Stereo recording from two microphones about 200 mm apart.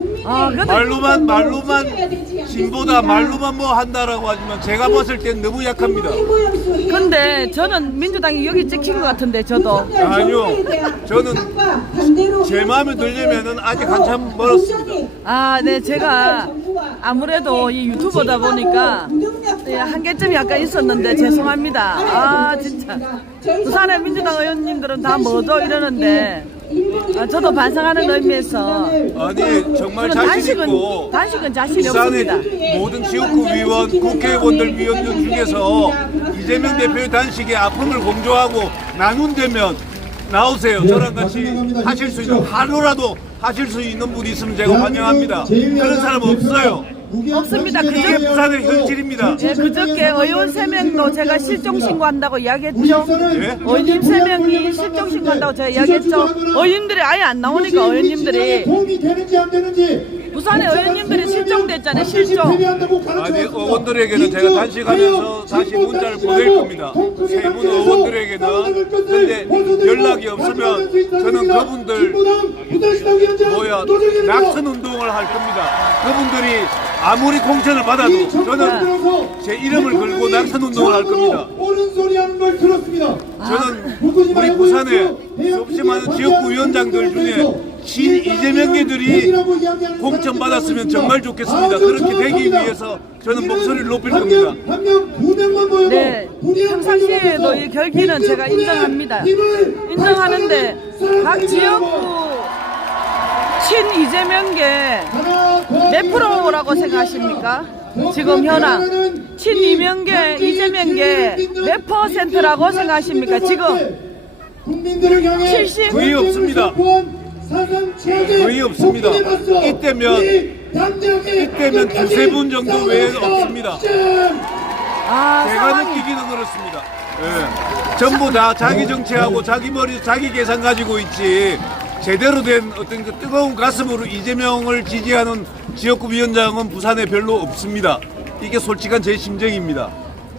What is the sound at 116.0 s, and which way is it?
Speech, 5° left (ahead or behind).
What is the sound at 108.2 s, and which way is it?
A man's voice, 5° right (ahead or behind).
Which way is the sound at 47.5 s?
10° right (ahead or behind).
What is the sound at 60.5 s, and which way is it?
Speech, 15° right (ahead or behind).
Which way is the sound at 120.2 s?
50° left (ahead or behind).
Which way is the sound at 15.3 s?
10° right (ahead or behind).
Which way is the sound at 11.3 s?
50° left (ahead or behind).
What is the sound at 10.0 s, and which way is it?
A man's voice, centre (ahead or behind).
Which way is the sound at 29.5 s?
Centre (ahead or behind).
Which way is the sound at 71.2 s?
Centre (ahead or behind).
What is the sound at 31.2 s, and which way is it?
Speech, 15° right (ahead or behind).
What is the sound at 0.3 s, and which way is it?
A woman's voice, 15° right (ahead or behind).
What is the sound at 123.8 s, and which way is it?
A man's voice, 50° left (ahead or behind).